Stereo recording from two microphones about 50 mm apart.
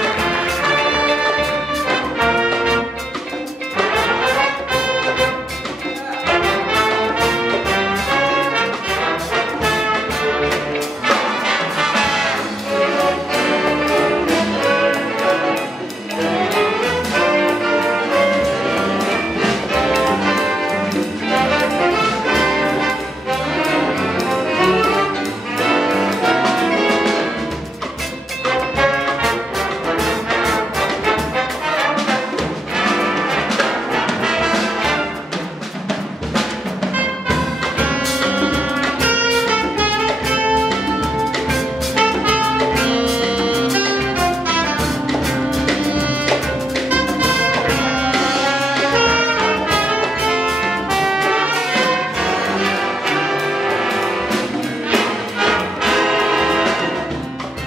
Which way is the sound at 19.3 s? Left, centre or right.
Centre.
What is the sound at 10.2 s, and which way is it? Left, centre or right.
Music, right.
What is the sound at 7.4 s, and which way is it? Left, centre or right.
Music, centre.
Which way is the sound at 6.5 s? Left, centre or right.
Centre.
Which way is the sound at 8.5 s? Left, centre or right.
Right.